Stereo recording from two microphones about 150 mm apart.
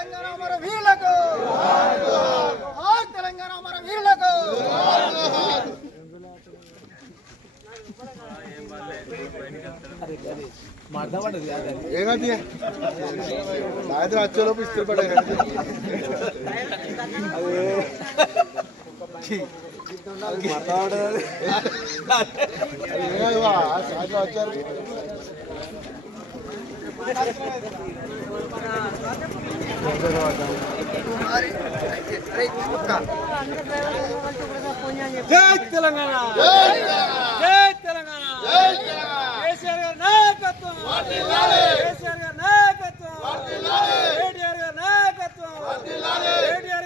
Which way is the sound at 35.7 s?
20° right (ahead or behind).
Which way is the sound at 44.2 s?
20° left (ahead or behind).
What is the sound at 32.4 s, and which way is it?
Speech, 30° right (ahead or behind).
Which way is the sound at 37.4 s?
10° right (ahead or behind).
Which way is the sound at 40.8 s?
Centre (ahead or behind).